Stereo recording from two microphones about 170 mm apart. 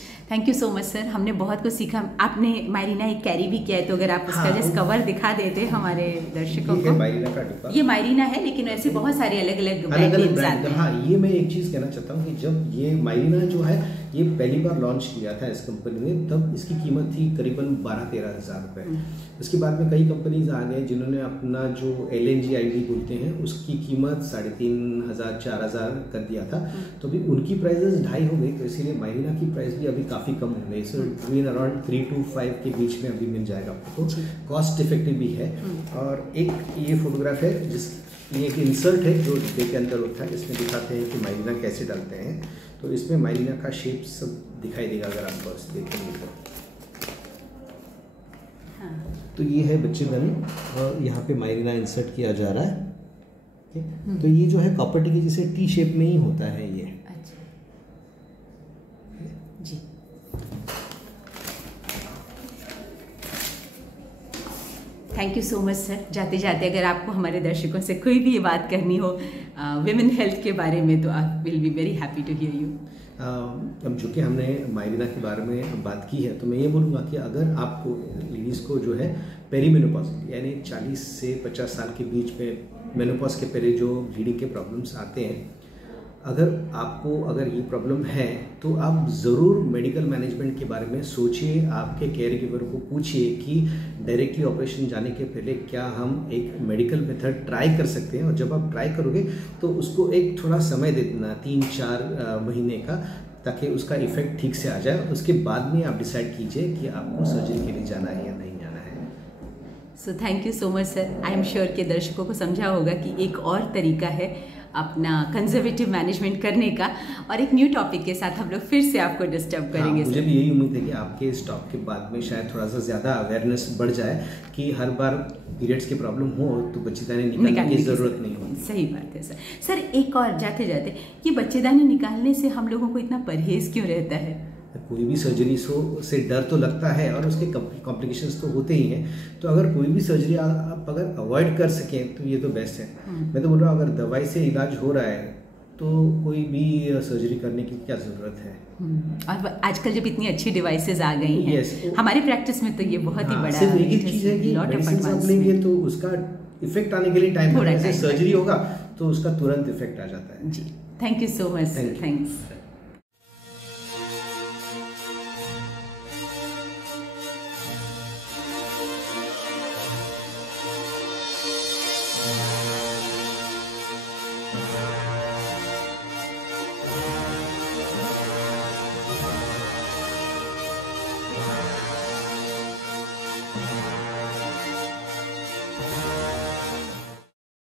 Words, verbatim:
Thank you so much sir, हमने बहुत कुछ सीखा। आपने मायरीना एक कैरी भी किया है, तो अगर आप उसका हाँ, जस्ट कवर दिखा देते हमारे दर्शकों को। मायरीना का डिब्बा, ये मायरीना है, लेकिन ऐसे बहुत सारे अलग अलग ब्रांड आते हैं। हाँ, ये मैं एक चीज़ कहना चाहता हूँ कि जब ये मायरीना जो है ये पहली बार लॉन्च किया था इस कंपनी ने, तब इसकी कीमत थी करीबन बारह तेरह हज़ार रुपये। उसके बाद में कई कंपनीज आ गए जिन्होंने अपना जो L N G I D बोलते हैं उसकी कीमत साढ़े तीन हज़ार चार हज़ार कर दिया था, तो अभी उनकी प्राइजेस ढाई हो गई, तो इसीलिए मायरीना की प्राइस भी अभी काफ़ी कम हो गई। So between around three to five के बीच में अभी मिल जाएगा आपको, तो कॉस्ट इफेक्टिव भी है। और एक ये फोटोग्राफ है जिस ये एक इंसर्ट है जो डिब्बे के अंदर होता है, इसमें दिखाते हैं कि मायरीना कैसे डालते हैं। तो इसमें मायरीना का शेप सब दिखाई देगा अगर आप बस देखेंगे तो। हाँ। तो ये है बच्चेदानी और यहाँ पे मायरीना इंसर्ट किया जा रहा है। तो ये जो है कॉपर टी के जैसे टी शेप में ही होता है ये। अच्छा जी। Thank you so much sir. जाते जाते अगर आपको हमारे दर्शकों से कोई भी ये बात करनी हो विमेन uh, हेल्थ के बारे में, तो आप will be very happy to here you. अब जो कि हमने मायरीना के बारे में बात की है, तो मैं ये बोलूँगा कि अगर आपको लेडीज़ को जो है पेरीमेनोपॉज यानी चालीस से पचास साल के बीच में मेनोपॉज के पहले जो ब्लीडिंग के प्रॉब्लम्स आते हैं, अगर आपको अगर ये प्रॉब्लम है तो आप ज़रूर मेडिकल मैनेजमेंट के बारे में सोचिए। आपके केयर गिवर को पूछिए कि डायरेक्टली ऑपरेशन जाने के पहले क्या हम एक मेडिकल मेथड ट्राई कर सकते हैं, और जब आप ट्राई करोगे तो उसको एक थोड़ा समय दे देना, तीन चार महीने का, ताकि उसका इफेक्ट ठीक से आ जाए। उसके बाद में आप डिसाइड कीजिए कि आपको सर्जरी के लिए जाना है या नहीं जाना है। So thank you so much sir. I am sure कि दर्शकों को समझा होगा कि एक और तरीका है अपना कंजर्वेटिव मैनेजमेंट करने का, और एक न्यू टॉपिक के साथ हम लोग फिर से आपको डिस्टर्ब करेंगे। हाँ, मुझे भी यही उम्मीद है कि आपके इस टॉक के बाद में शायद थोड़ा सा ज़्यादा अवेयरनेस बढ़ जाए कि हर बार पीरियड्स की प्रॉब्लम हो तो बच्चेदानी निकालने की ज़रूरत नहीं होती। सही बात है सर। सर एक और जाते जाते, ये बच्चेदानी निकालने से हम लोगों को इतना परहेज़ क्यों रहता है? कोई भी सर्जरी सो से डर तो लगता है और उसके कॉम्प्लिकेशंस तो होते ही हैं, तो अगर कोई भी सर्जरी आप अगर अवॉइड कर सकें तो ये तो बेस्ट है। मैं तो बोल रहा हूँ अगर दवाई से इलाज हो रहा है तो कोई भी सर्जरी करने की क्या ज़रूरत है। और आजकल जब इतनी अच्छी डिवाइसेस आ गई हैं, yes, हमारी प्रैक्टिस में तो ये बहुत ही बड़ा सिर्फ एक चीज़ है कि मेडिसिन आप लेंगे तो उसका इफेक्ट आने के लिए टाइम लगता है, सर्जरी होगा तो उसका तुरंत इफेक्ट आ जाता है। जी thank you so much. Thanks.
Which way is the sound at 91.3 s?
Centre (ahead or behind).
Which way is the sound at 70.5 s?
Centre (ahead or behind).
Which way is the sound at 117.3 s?
Centre (ahead or behind).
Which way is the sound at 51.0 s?
40° left (ahead or behind).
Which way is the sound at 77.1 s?
Centre (ahead or behind).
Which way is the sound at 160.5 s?
5° left (ahead or behind).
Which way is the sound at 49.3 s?
20° left (ahead or behind).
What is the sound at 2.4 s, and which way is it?
A woman's voice, 10° right (ahead or behind).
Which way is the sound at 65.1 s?
Centre (ahead or behind).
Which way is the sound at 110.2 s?
Centre (ahead or behind).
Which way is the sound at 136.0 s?
Centre (ahead or behind).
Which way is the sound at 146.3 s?
Centre (ahead or behind).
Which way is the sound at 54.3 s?
35° left (ahead or behind).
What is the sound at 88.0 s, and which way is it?
A woman's voice, centre (ahead or behind).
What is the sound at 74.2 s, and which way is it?
A woman's voice, centre (ahead or behind).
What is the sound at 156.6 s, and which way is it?
A woman's voice, centre (ahead or behind).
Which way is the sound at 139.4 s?
Centre (ahead or behind).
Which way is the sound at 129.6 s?
10° left (ahead or behind).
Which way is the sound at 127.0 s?
Centre (ahead or behind).